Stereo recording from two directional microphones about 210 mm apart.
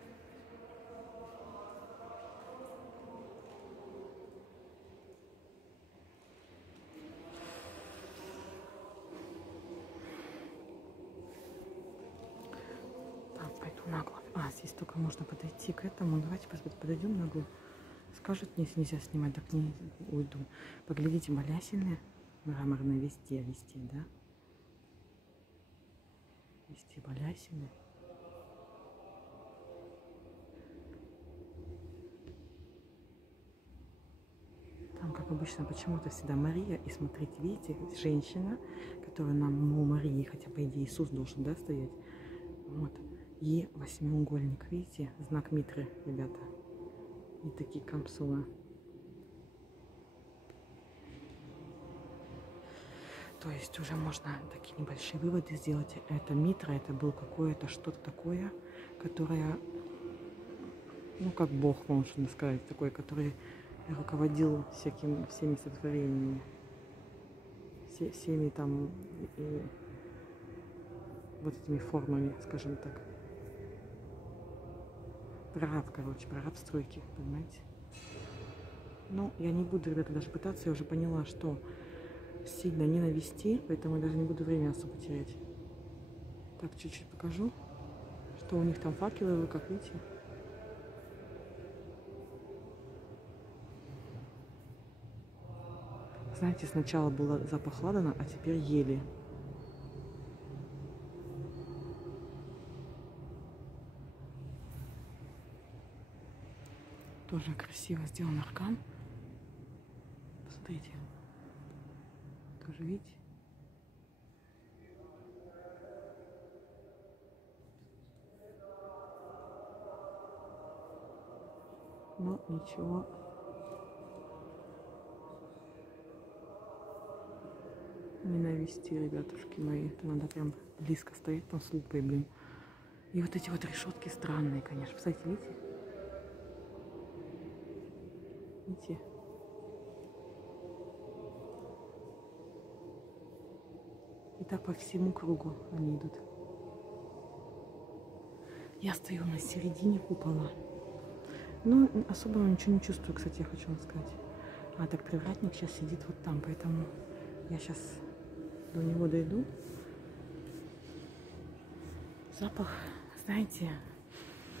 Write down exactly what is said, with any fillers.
Так, пойду нагло. А, здесь только можно подойти к этому. Давайте подойдем нагло. Скажут, если нельзя снимать, так не уйду. Поглядите, балясины мраморные везде, везде, да? Везде балясины. Там, как обычно, почему-то всегда Мария. И смотрите, видите, женщина, которая нам, ну, Марии, хотя по идее Иисус должен, да, стоять. Вот. И восьмиугольник, видите, знак Митры, ребята. И такие капсулы. То есть уже можно такие небольшие выводы сделать. Это Митра, это был какое-то что-то такое, которое, ну как Бог, можно сказать, такой, который руководил всяким, всеми сотворениями, все, всеми там и, вот этими формами, скажем так. Прораб, короче, прораб стройки, понимаете? Ну, я не буду, ребята, даже пытаться, я уже поняла, что сильно не навести, поэтому я даже не буду время особо терять. Так, чуть-чуть покажу, что у них там факелы, вы как видите. Знаете, сначала был запах ладана, а теперь ели. Тоже красиво сделан аркан. Посмотрите. Тоже видите? Но ничего. Не навести, ребятушки мои. Это надо прям близко стоять там с лупой, блин. И вот эти вот решетки странные, конечно. Посмотрите, видите? Видите? И так по всему кругу они идут. Я стою на середине купола. Ну, особо ничего не чувствую, кстати, я хочу вам сказать. А так привратник сейчас сидит вот там, поэтому я сейчас до него дойду. Запах, знаете,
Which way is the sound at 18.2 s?
5° right (ahead or behind).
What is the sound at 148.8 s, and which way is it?
Speech, centre (ahead or behind).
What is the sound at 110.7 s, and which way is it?
Speech, 5° left (ahead or behind).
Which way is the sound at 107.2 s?
5° right (ahead or behind).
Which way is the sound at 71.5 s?
Centre (ahead or behind).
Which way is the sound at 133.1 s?
Centre (ahead or behind).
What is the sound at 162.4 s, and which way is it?
A woman's voice, 15° right (ahead or behind).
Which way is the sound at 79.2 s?
Centre (ahead or behind).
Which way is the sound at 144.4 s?
5° left (ahead or behind).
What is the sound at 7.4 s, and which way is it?
Vehicle, 10° left (ahead or behind).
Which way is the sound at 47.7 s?
Centre (ahead or behind).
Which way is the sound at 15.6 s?
10° left (ahead or behind).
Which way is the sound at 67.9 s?
Centre (ahead or behind).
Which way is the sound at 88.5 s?
Centre (ahead or behind).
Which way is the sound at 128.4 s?
5° left (ahead or behind).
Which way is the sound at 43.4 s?
Centre (ahead or behind).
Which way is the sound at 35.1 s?
Centre (ahead or behind).